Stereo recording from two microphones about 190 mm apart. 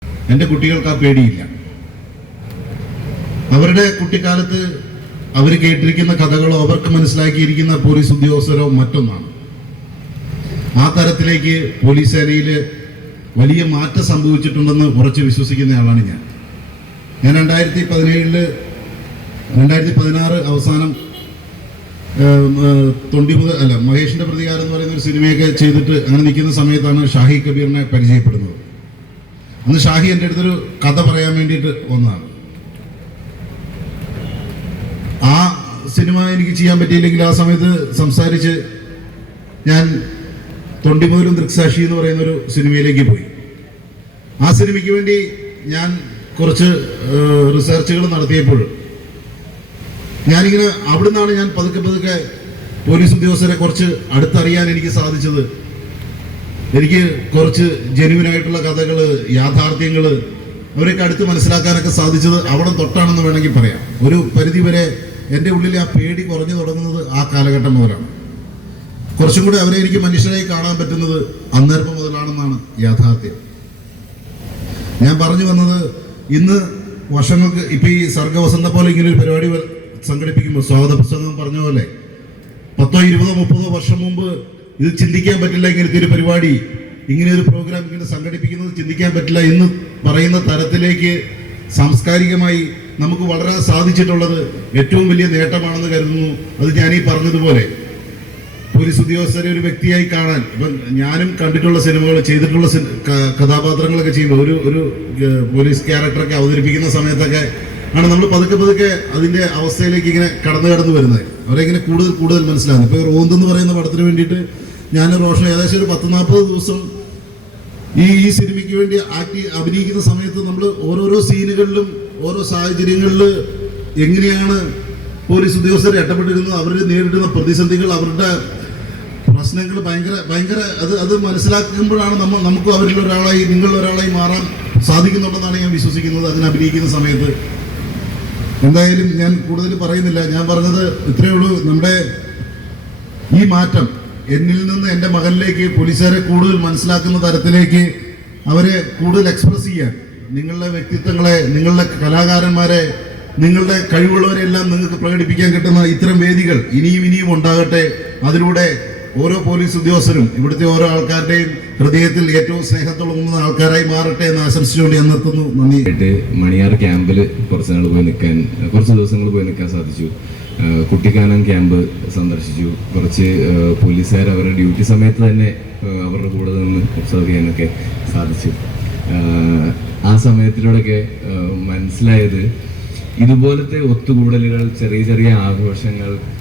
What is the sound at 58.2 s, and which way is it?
A man's voice, 50° right (ahead or behind).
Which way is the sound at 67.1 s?
60° right (ahead or behind).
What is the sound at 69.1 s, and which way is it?
A man's voice, 60° right (ahead or behind).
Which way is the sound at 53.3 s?
55° right (ahead or behind).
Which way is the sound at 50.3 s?
55° right (ahead or behind).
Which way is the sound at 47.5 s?
55° right (ahead or behind).